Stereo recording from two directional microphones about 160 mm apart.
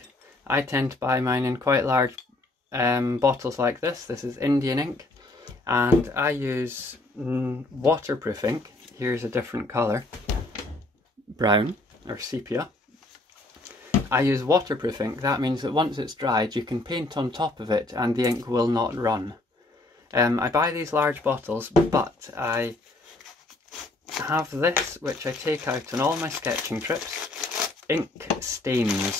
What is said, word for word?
I tend to buy mine in quite large um, bottles like this. This is Indian ink, and I use mm, waterproof ink. Here's a different colour, brown or sepia. I use waterproof ink. That means that once it's dried you can paint on top of it and the ink will not run. Um, I buy these large bottles, but I have this which I take out on all my sketching trips. Ink stains.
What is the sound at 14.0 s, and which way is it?
Speech, 15° right (ahead or behind).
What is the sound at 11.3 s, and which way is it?
Speech, 25° right (ahead or behind).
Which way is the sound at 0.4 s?
15° right (ahead or behind).